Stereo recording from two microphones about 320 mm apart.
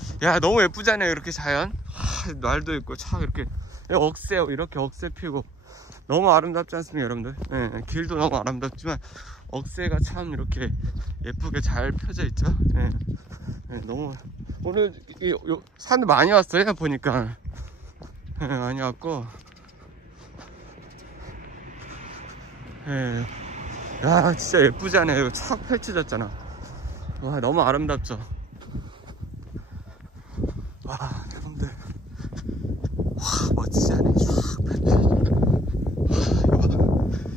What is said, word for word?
야 너무 예쁘잖아요 이렇게 자연. 하, 날도 있고 참 이렇게 억새 이렇게 억새 피고 너무 아름답지 않습니까 여러분들? 네, 길도 너무 아름답지만 억새가 참 이렇게 예쁘게 잘 펴져 있죠. 네, 네, 너무 오늘 이, 요, 산 많이 왔어요 보니까. 네, 많이 왔고. 네. 야 진짜 예쁘지 않아요? 이거 착 펼쳐졌잖아. 와 너무 아름답죠. 와 여러분들 와 멋지지 않아요? 쫙 펼쳐져.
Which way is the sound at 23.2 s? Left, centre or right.
Right.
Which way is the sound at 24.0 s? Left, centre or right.
Centre.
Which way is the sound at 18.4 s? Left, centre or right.
Centre.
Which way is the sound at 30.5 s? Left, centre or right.
Centre.